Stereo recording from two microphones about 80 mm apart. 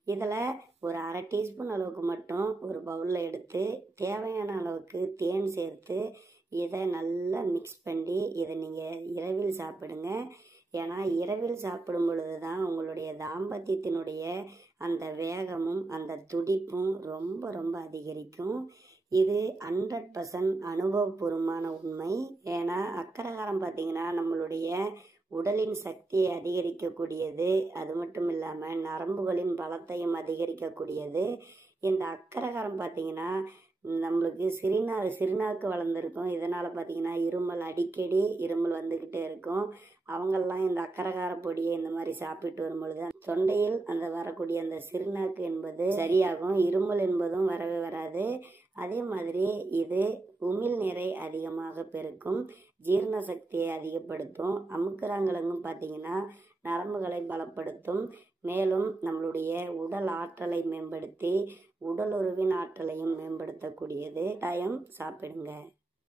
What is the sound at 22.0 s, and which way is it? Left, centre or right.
A woman's voice, right.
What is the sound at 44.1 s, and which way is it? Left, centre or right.
Speech, right.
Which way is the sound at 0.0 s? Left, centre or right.
Right.